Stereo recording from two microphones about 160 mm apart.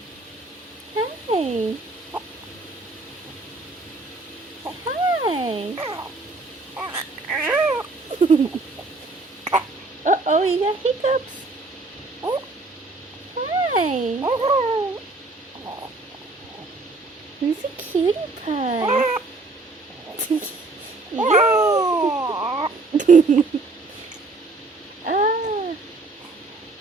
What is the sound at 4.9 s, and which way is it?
Cat, 35° right (ahead or behind).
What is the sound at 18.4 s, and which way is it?
Speech, 45° right (ahead or behind).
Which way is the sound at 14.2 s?
30° right (ahead or behind).